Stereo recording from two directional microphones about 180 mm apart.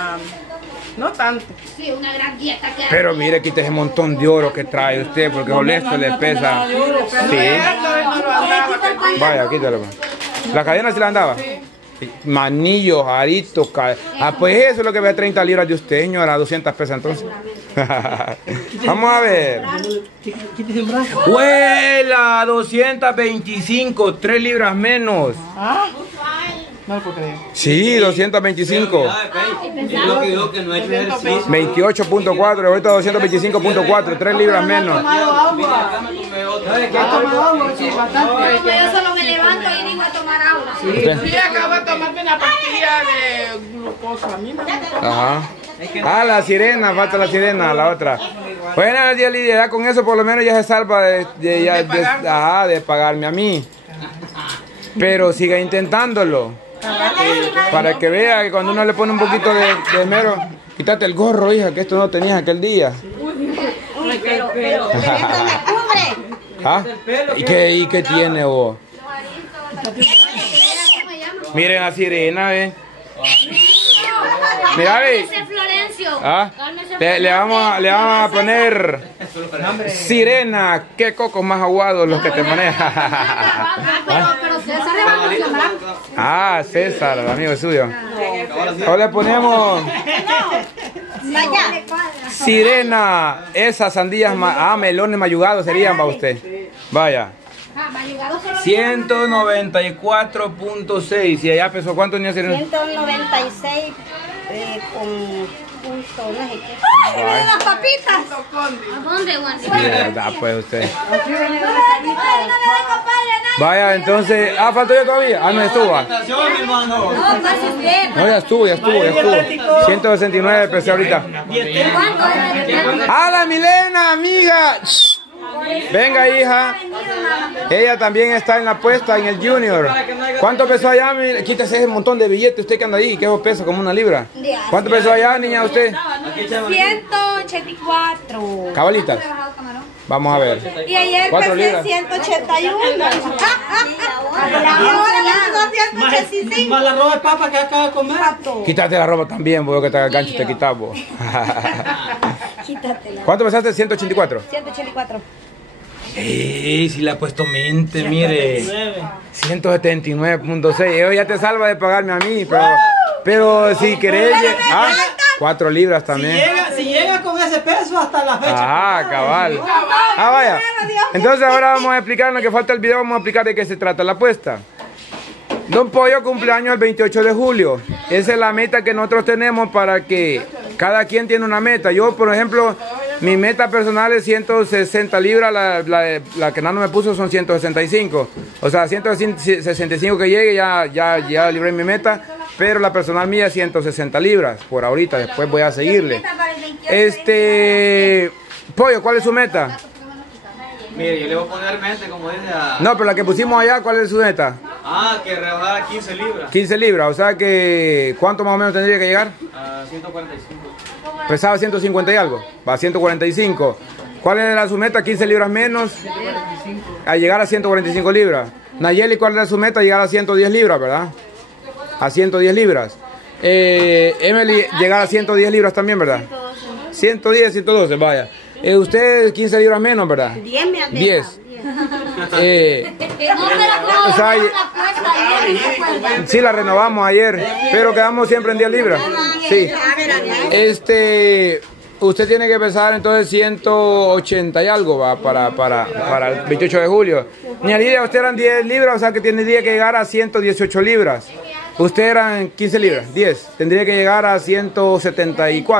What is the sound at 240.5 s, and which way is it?
A man's voice, 25° left (ahead or behind).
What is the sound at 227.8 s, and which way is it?
A man's voice, 40° left (ahead or behind).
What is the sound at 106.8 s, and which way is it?
Speech, 30° left (ahead or behind).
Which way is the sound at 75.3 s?
60° right (ahead or behind).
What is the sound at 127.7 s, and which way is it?
A man's voice, 20° left (ahead or behind).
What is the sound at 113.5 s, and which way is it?
Speech, 15° left (ahead or behind).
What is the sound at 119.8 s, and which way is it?
A man's voice, 20° left (ahead or behind).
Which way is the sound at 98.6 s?
5° left (ahead or behind).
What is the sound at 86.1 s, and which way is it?
A man's voice, 10° left (ahead or behind).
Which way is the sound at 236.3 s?
15° left (ahead or behind).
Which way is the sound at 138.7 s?
25° left (ahead or behind).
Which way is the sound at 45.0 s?
20° left (ahead or behind).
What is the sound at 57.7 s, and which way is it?
A man's voice, 15° left (ahead or behind).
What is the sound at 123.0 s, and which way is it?
A man's voice, 15° left (ahead or behind).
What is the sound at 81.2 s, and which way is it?
Speech, 5° left (ahead or behind).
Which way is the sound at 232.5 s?
25° left (ahead or behind).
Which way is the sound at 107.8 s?
50° left (ahead or behind).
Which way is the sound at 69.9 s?
15° left (ahead or behind).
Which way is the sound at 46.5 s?
20° left (ahead or behind).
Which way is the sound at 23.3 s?
5° right (ahead or behind).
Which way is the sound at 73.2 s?
10° left (ahead or behind).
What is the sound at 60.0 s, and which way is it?
Speech, 20° left (ahead or behind).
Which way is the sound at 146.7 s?
30° right (ahead or behind).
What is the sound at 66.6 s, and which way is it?
Speech, 20° left (ahead or behind).